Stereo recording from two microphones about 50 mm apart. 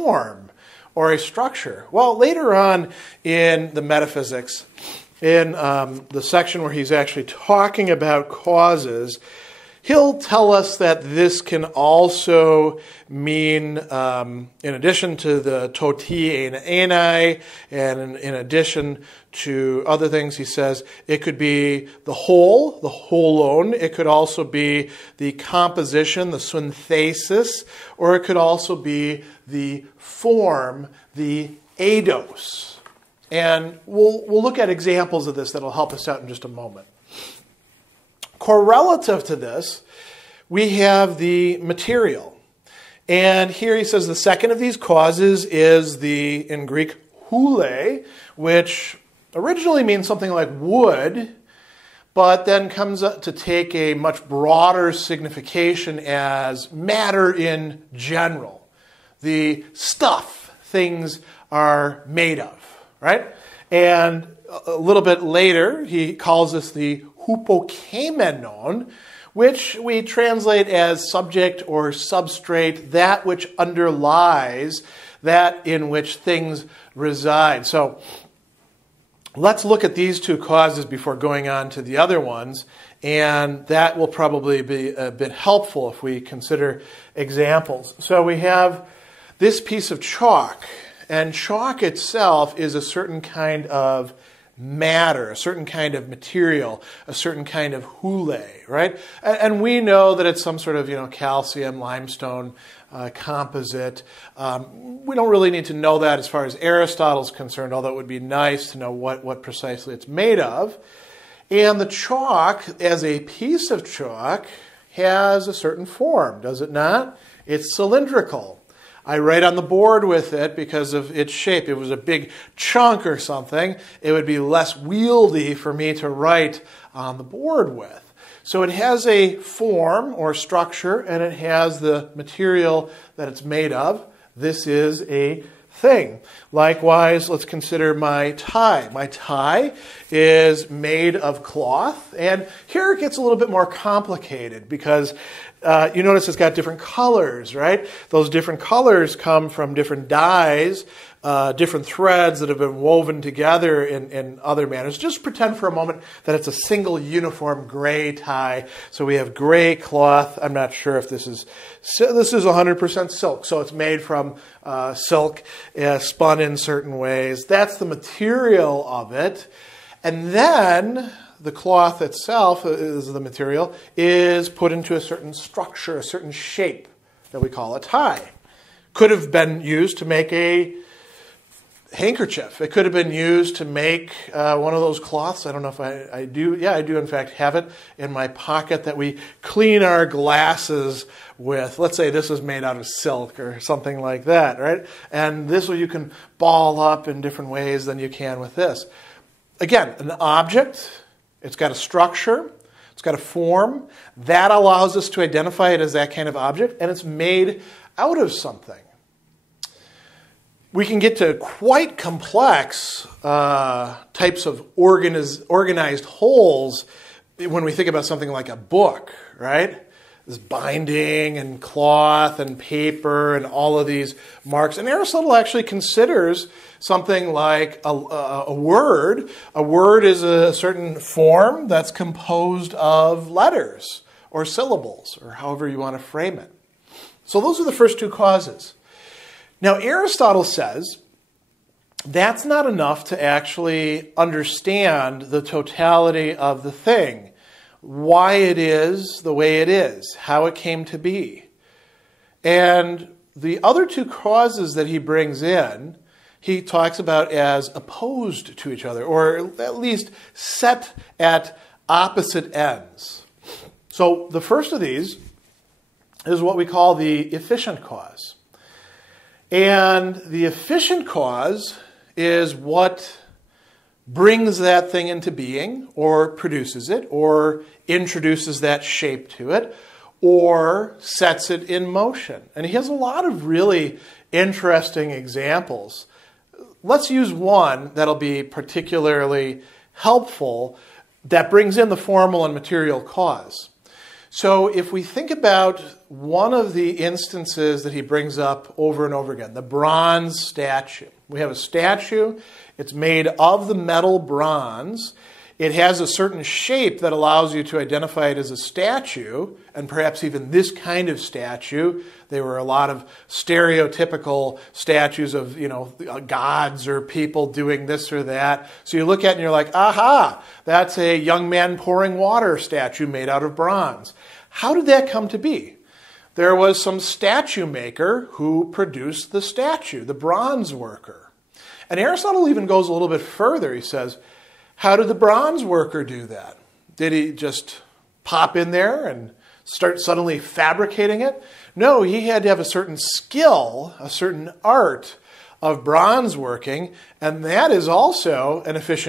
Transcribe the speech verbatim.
form or a structure. Well, later on in the metaphysics, in um, the section where he's actually talking about causes, he'll tell us that this can also mean, um, in addition to the toti and enai, and in, in addition to other things, he says, it could be the whole, the holon. It could also be the composition, the synthesis, or it could also be the form, the eidos. And we'll, we'll look at examples of this that'll help us out in just a moment. Correlative to this, we have the material. And here he says the second of these causes is the, in Greek, hule, which originally means something like wood, but then comes up to take a much broader signification as matter in general. The stuff things are made of, right? And a little bit later, he calls this the hupokemenon, which we translate as subject or substrate, that which underlies that in which things reside. So let's look at these two causes before going on to the other ones, and that will probably be a bit helpful if we consider examples. So we have this piece of chalk, and chalk itself is a certain kind of matter, a certain kind of material, a certain kind of hule, right? And, and we know that it's some sort of, you know, calcium, limestone uh, composite. Um, we don't really need to know that as far as Aristotle's concerned, although it would be nice to know what, what precisely it's made of. And the chalk, as a piece of chalk, has a certain form, does it not? It's cylindrical. I write on the board with it because of its shape. If it was a big chunk or something, it would be less wieldy for me to write on the board with. So it has a form or structure, and it has the material that it's made of. This is a thing. Likewise, let's consider my tie. My tie is made of cloth, and here it gets a little bit more complicated because Uh, you notice it's got different colors, right? Those different colors come from different dyes, uh, different threads that have been woven together in, in other manners. Just pretend for a moment that it's a single uniform gray tie. So we have gray cloth. I'm not sure if this is, this is one hundred percent silk. So it's made from uh, silk, uh, spun in certain ways. That's the material of it. And then the cloth itself, is the material, is put into a certain structure, a certain shape that we call a tie. Could have been used to make a handkerchief. It could have been used to make uh, one of those cloths. I don't know if I, I do. Yeah, I do in fact have it in my pocket that we clean our glasses with. Let's say this is made out of silk or something like that, right? And this way you can ball up in different ways than you can with this. Again, an object, it's got a structure, it's got a form. That allows us to identify it as that kind of object, and it's made out of something. We can get to quite complex uh, types of organiz organized wholes when we think about something like a book, right? This binding and cloth and paper and all of these marks. And Aristotle actually considers something like a, a, a word. A word is a certain form that's composed of letters or syllables, or however you want to frame it. So those are the first two causes. Now, Aristotle says that's not enough to actually understand the totality of the thing, why it is the way it is, how it came to be. And the other two causes that he brings in, he talks about as opposed to each other, or at least set at opposite ends. So the first of these is what we call the efficient cause. And the efficient cause is what brings that thing into being, or produces it, or introduces that shape to it, or sets it in motion. And he has a lot of really interesting examples. Let's use one that'll be particularly helpful that brings in the formal and material cause. So if we think about one of the instances that he brings up over and over again, the bronze statue. We have a statue. It's made of the metal bronze. It has a certain shape that allows you to identify it as a statue, and perhaps even this kind of statue. There were a lot of stereotypical statues of, you know, gods or people doing this or that. So you look at it and you're like, aha, that's a young man pouring water statue made out of bronze. How did that come to be? There was some statue maker who produced the statue, the bronze worker. And Aristotle even goes a little bit further. He says, how did the bronze worker do that? Did he just pop in there and start suddenly fabricating it? No, he had to have a certain skill, a certain art of bronze working, and that is also an efficient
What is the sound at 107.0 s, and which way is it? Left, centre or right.
Speech, centre.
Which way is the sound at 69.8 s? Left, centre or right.
Right.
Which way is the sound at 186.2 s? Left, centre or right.
Centre.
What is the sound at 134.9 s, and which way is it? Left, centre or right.
Speech, right.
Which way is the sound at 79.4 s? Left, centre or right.
Centre.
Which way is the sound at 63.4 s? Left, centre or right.
Right.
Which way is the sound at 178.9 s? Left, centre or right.
Centre.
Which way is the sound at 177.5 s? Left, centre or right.
Centre.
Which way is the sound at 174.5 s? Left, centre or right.
Right.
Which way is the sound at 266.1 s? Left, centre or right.
Centre.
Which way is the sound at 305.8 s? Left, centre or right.
Centre.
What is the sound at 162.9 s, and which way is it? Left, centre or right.
Speech, centre.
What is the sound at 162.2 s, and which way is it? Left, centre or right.
Speech, centre.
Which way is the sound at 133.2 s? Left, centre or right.
Right.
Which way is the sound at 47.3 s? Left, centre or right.
Right.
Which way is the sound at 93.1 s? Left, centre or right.
Centre.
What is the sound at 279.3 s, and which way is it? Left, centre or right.
Speech, centre.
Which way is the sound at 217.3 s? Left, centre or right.
Centre.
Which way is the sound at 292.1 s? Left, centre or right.
Centre.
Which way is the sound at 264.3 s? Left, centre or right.
Right.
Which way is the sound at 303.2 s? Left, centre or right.
Centre.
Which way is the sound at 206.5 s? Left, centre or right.
Right.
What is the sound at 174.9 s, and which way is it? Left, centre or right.
Speech, centre.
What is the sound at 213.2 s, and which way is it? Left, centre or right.
Speech, centre.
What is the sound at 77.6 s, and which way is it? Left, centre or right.
Speech, right.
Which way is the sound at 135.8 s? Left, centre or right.
Centre.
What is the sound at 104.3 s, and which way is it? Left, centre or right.
A man's voice, centre.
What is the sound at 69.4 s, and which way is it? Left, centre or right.
Speech, right.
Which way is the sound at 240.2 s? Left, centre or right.
Centre.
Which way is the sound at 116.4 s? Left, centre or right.
Centre.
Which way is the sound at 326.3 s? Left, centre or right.
Right.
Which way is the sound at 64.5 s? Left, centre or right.
Centre.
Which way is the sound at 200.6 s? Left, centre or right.
Right.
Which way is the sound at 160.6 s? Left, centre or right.
Right.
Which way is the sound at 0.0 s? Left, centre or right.
Centre.